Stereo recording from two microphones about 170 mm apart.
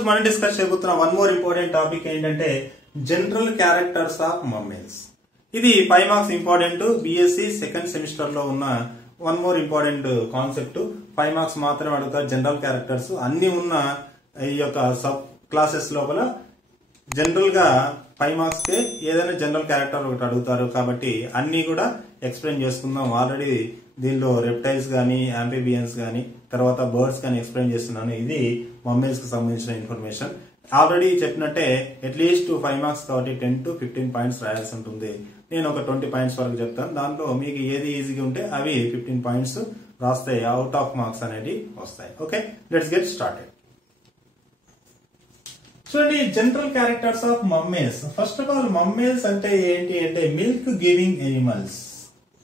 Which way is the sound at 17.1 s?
Centre (ahead or behind).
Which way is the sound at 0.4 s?
10° left (ahead or behind).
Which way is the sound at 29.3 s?
20° left (ahead or behind).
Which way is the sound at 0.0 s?
Centre (ahead or behind).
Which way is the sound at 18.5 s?
Centre (ahead or behind).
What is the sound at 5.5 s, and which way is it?
A man's voice, 15° left (ahead or behind).